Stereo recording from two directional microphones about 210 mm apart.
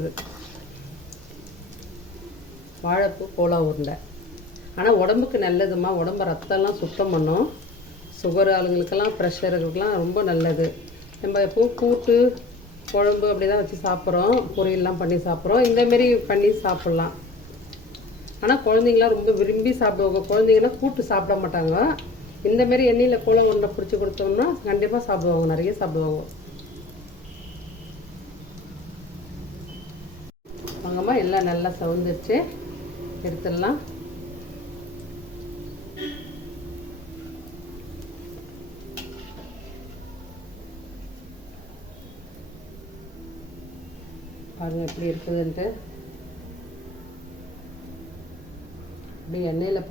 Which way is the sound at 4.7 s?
45° left (ahead or behind).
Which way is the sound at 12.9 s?
45° left (ahead or behind).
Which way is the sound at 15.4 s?
45° left (ahead or behind).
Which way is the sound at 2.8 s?
45° left (ahead or behind).